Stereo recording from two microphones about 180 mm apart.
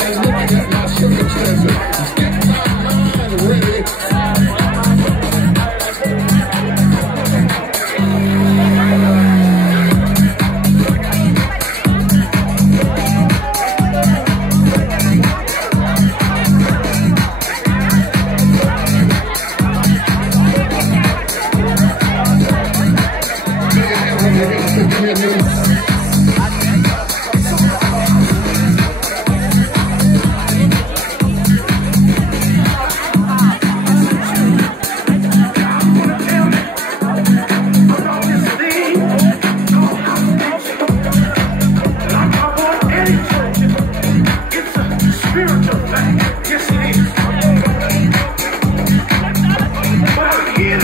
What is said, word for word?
And now I got my circumstances. Get my mind ready.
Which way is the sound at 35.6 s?
60° right (ahead or behind).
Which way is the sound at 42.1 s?
55° right (ahead or behind).